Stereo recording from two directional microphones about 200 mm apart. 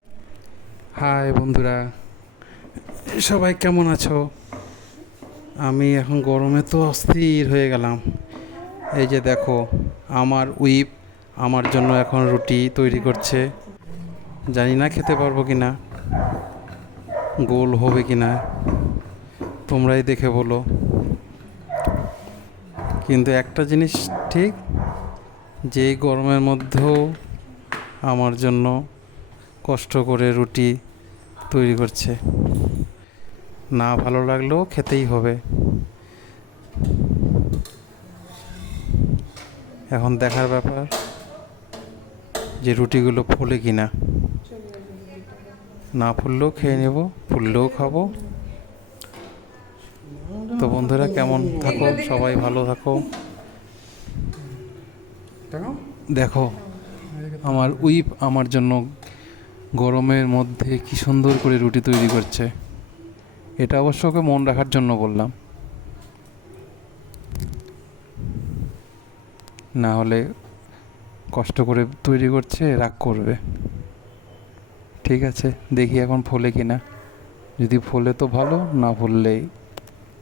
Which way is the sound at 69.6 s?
55° left (ahead or behind).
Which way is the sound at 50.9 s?
55° left (ahead or behind).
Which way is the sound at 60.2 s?
50° left (ahead or behind).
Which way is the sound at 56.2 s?
45° left (ahead or behind).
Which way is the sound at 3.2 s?
55° left (ahead or behind).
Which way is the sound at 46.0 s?
55° left (ahead or behind).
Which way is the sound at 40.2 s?
55° left (ahead or behind).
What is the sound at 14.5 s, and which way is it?
Speech, 55° left (ahead or behind).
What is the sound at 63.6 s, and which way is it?
Speech, 55° left (ahead or behind).